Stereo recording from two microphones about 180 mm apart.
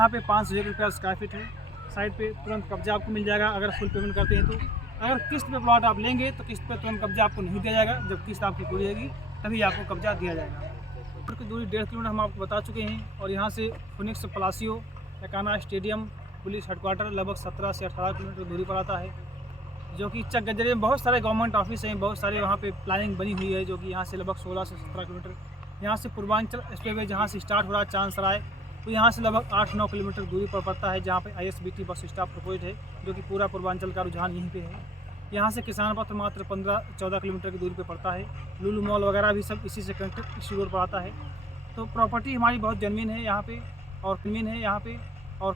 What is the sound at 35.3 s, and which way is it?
Speech, 35° right (ahead or behind).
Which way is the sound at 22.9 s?
35° right (ahead or behind).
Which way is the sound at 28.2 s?
20° right (ahead or behind).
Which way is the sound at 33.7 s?
35° right (ahead or behind).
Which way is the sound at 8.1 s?
15° right (ahead or behind).